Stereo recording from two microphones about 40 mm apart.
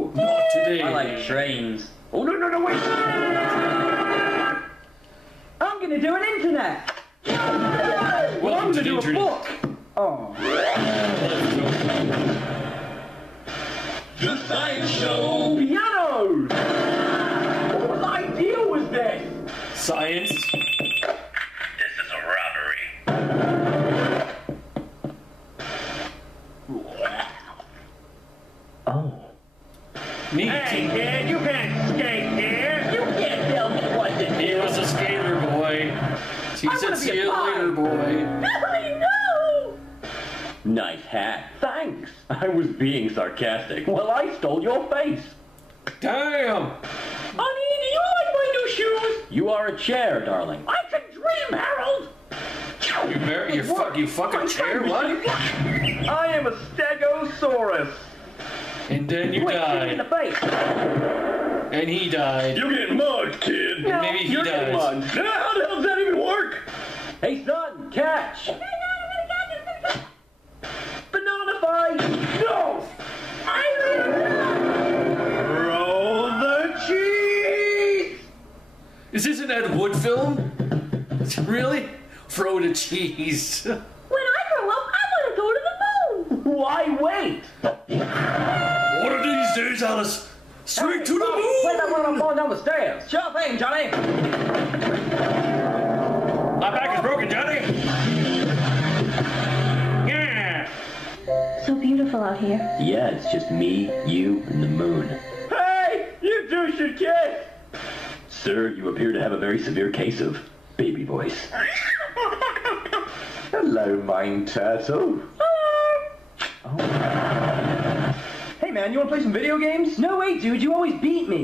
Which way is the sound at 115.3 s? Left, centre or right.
Centre.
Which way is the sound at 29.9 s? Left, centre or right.
Centre.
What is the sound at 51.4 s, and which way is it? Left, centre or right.
Scratching, centre.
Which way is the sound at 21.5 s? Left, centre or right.
Centre.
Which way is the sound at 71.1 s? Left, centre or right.
Centre.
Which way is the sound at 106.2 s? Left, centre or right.
Centre.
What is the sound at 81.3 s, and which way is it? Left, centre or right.
A man's voice, centre.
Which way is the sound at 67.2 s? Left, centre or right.
Centre.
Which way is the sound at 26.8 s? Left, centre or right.
Centre.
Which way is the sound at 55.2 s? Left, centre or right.
Centre.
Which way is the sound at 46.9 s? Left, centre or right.
Centre.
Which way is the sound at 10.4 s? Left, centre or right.
Centre.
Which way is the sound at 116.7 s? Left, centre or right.
Centre.